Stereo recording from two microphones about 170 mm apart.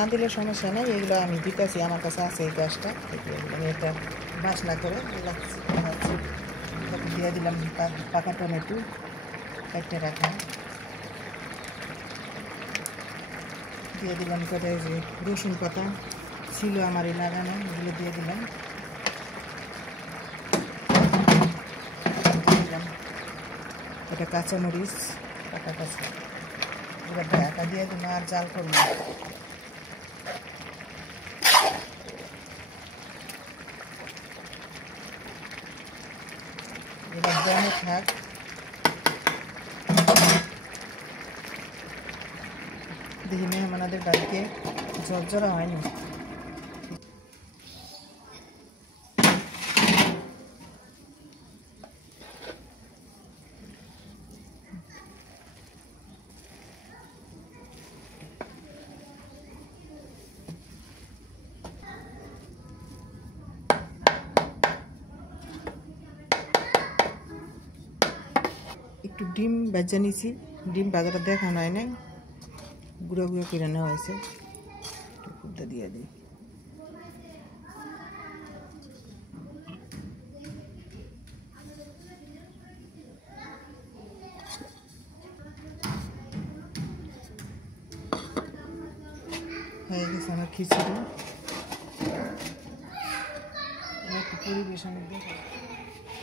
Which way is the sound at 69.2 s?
50° left (ahead or behind).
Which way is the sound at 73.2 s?
50° left (ahead or behind).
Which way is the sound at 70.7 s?
45° left (ahead or behind).